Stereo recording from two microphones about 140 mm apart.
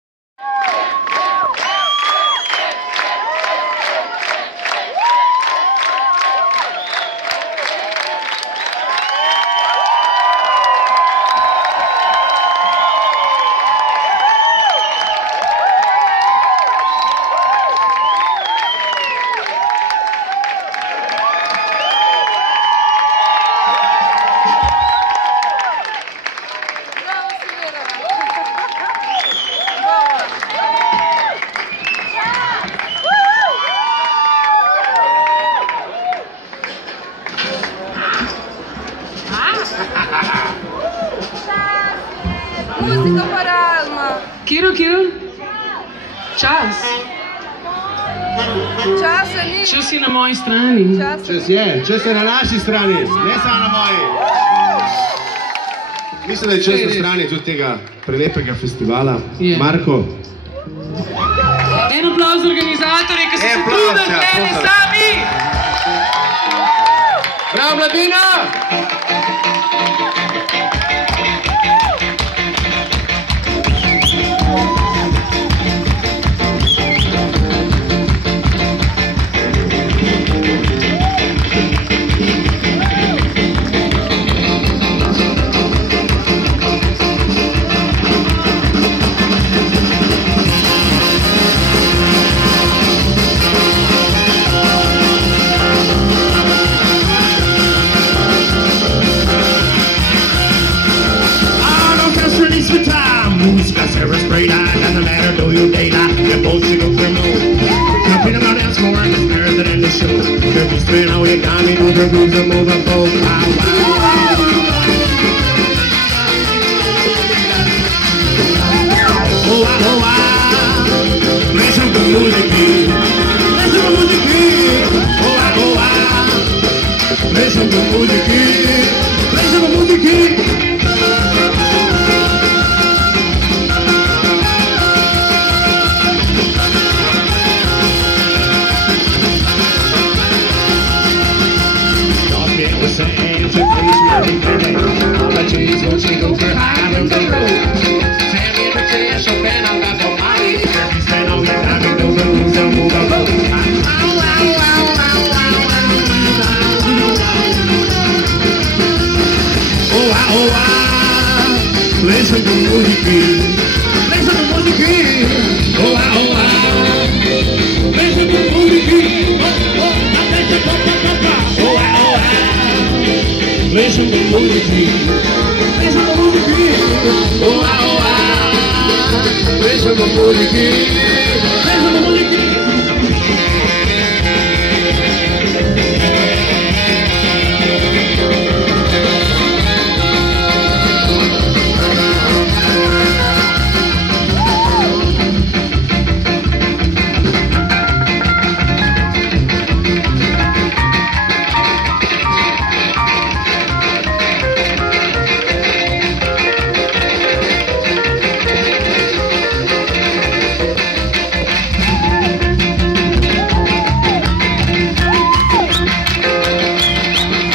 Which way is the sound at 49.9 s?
15° right (ahead or behind).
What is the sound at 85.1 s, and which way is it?
Music, 25° right (ahead or behind).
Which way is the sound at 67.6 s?
10° right (ahead or behind).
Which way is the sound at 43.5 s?
20° left (ahead or behind).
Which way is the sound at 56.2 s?
25° right (ahead or behind).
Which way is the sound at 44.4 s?
20° right (ahead or behind).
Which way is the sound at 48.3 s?
20° right (ahead or behind).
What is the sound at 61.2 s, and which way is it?
Speech, 25° right (ahead or behind).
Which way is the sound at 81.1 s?
60° right (ahead or behind).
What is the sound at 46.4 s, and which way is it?
Speech, 20° right (ahead or behind).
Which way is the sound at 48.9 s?
20° left (ahead or behind).